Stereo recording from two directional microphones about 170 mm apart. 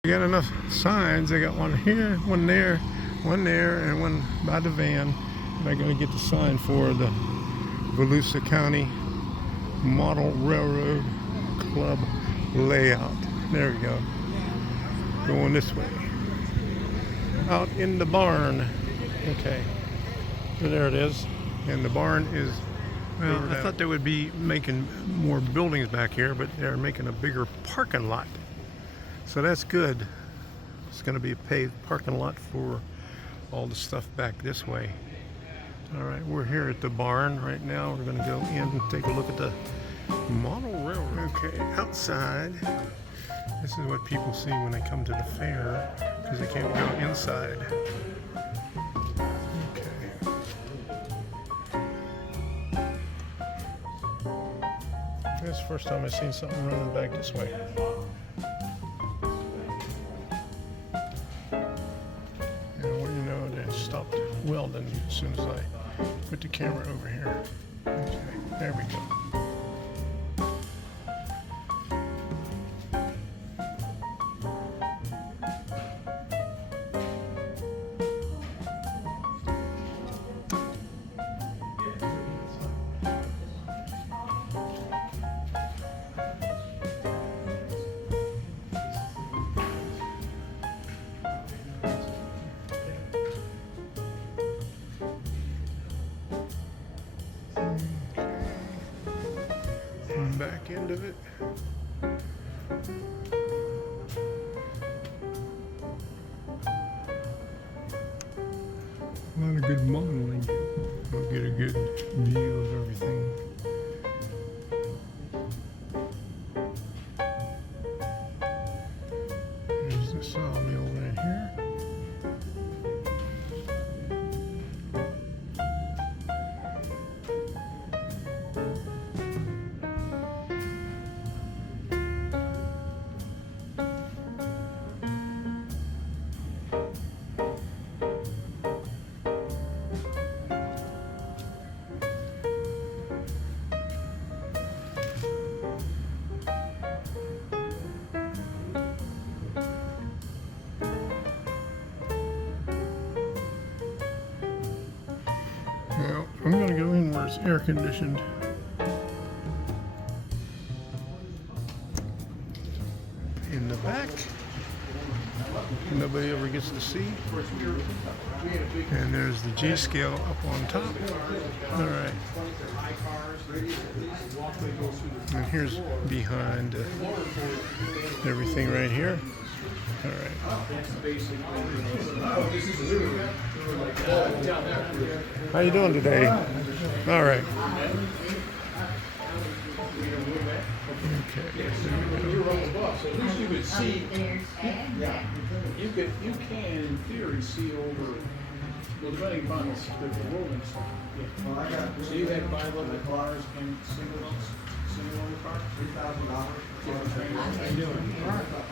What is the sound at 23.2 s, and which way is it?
Speech, centre (ahead or behind).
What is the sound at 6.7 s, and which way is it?
Speech, 20° right (ahead or behind).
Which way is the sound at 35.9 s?
10° right (ahead or behind).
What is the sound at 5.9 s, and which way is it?
Speech, 35° right (ahead or behind).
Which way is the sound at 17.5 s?
10° right (ahead or behind).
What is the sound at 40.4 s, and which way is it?
Speech, centre (ahead or behind).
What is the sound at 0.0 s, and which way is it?
Speech, 5° right (ahead or behind).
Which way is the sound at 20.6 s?
Centre (ahead or behind).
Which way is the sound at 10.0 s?
25° right (ahead or behind).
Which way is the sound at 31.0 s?
20° right (ahead or behind).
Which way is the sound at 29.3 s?
15° right (ahead or behind).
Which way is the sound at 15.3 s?
10° right (ahead or behind).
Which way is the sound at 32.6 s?
5° left (ahead or behind).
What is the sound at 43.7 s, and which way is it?
Speech, 15° right (ahead or behind).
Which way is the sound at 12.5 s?
20° right (ahead or behind).